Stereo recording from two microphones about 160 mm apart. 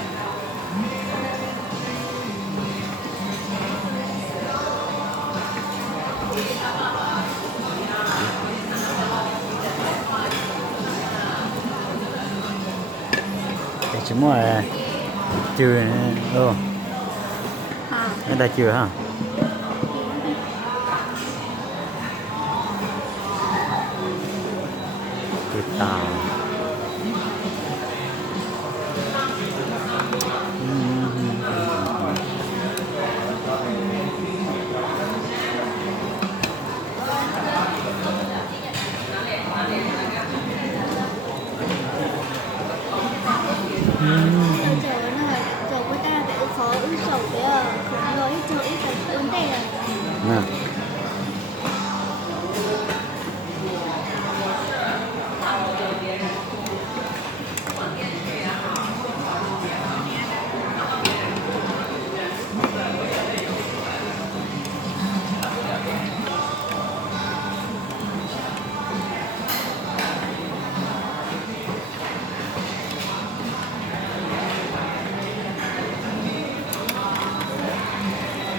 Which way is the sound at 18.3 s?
20° right (ahead or behind).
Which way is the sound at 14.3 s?
10° right (ahead or behind).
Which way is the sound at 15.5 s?
20° right (ahead or behind).